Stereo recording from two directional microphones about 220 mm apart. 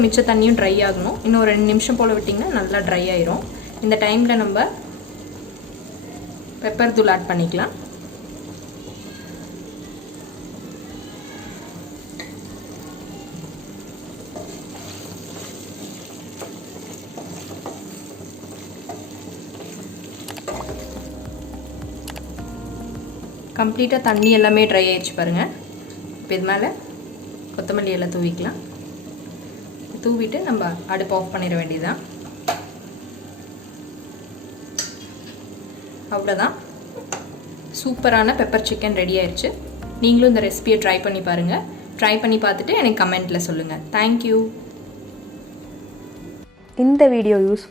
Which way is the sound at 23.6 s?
45° left (ahead or behind).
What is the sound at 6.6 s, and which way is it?
A woman's voice, 50° left (ahead or behind).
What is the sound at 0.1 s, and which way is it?
A woman's voice, 50° left (ahead or behind).